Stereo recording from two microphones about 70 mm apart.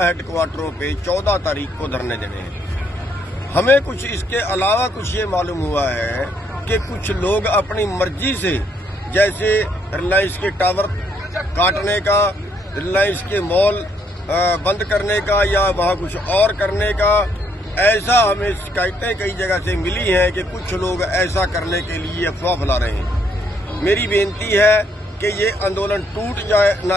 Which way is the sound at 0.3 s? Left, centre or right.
Left.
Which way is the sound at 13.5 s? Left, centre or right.
Left.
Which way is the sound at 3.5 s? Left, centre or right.
Left.